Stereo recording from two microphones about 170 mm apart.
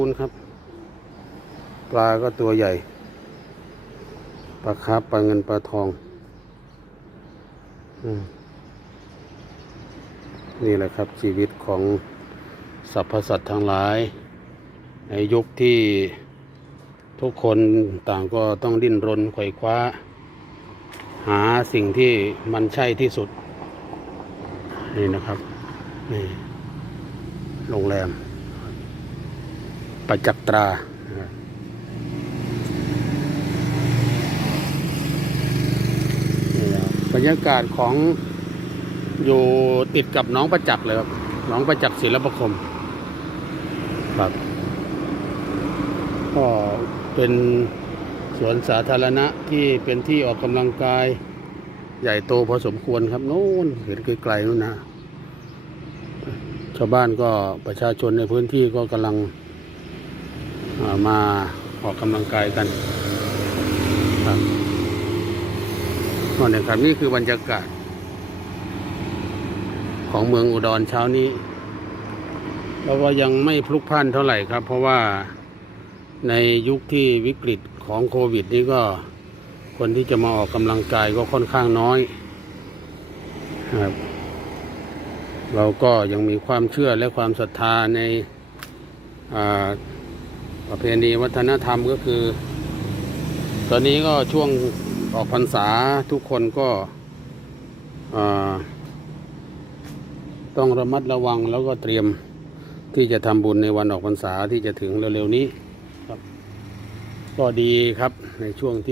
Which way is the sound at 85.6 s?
25° right (ahead or behind).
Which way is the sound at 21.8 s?
10° right (ahead or behind).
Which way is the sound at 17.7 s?
20° right (ahead or behind).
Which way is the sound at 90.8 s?
20° right (ahead or behind).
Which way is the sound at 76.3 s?
35° right (ahead or behind).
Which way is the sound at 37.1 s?
25° right (ahead or behind).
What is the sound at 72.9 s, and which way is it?
Speech, 45° right (ahead or behind).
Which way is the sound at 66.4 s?
20° right (ahead or behind).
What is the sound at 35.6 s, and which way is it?
Lawn mower, 70° right (ahead or behind).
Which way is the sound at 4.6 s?
20° right (ahead or behind).